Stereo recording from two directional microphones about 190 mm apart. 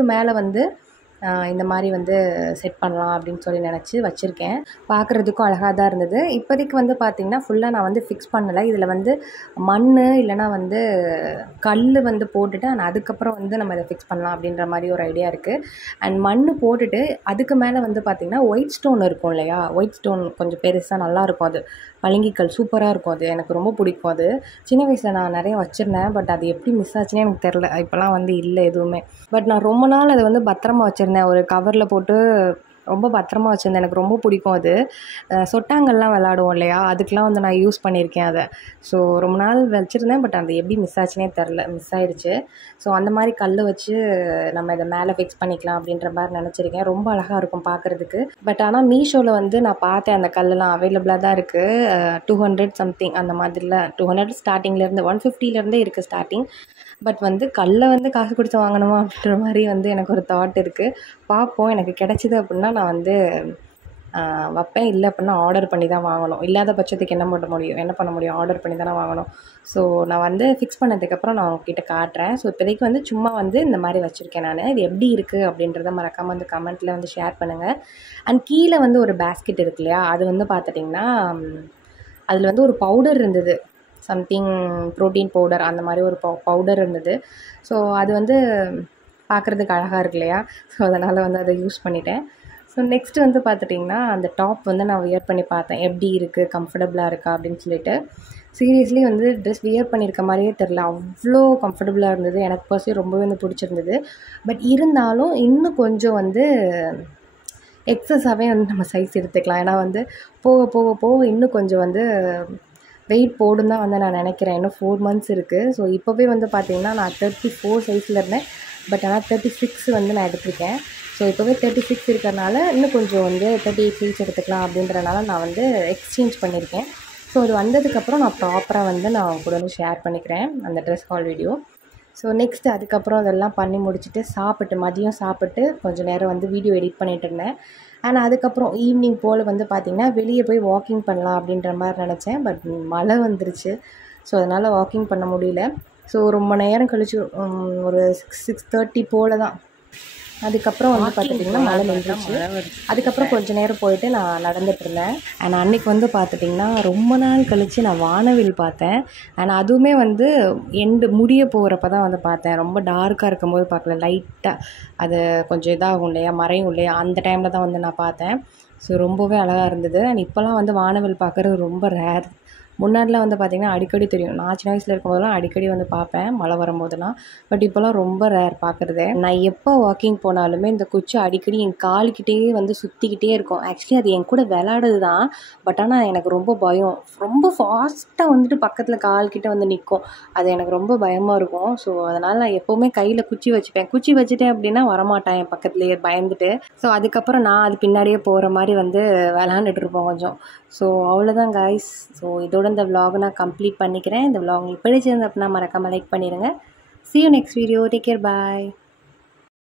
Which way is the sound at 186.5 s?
25° right (ahead or behind).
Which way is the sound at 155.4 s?
35° right (ahead or behind).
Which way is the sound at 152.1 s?
5° right (ahead or behind).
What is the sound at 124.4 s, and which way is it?
Speech, 15° right (ahead or behind).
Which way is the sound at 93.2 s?
20° right (ahead or behind).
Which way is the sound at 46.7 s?
25° right (ahead or behind).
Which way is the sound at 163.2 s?
40° right (ahead or behind).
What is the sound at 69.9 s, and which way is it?
A woman's voice, 30° right (ahead or behind).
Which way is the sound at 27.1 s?
40° right (ahead or behind).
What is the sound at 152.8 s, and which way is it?
Speech, 15° right (ahead or behind).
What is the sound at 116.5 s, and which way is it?
Speech, 20° right (ahead or behind).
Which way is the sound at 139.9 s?
20° right (ahead or behind).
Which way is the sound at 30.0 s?
40° right (ahead or behind).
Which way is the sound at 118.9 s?
20° right (ahead or behind).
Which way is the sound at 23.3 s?
20° right (ahead or behind).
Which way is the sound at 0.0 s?
20° right (ahead or behind).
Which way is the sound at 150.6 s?
15° right (ahead or behind).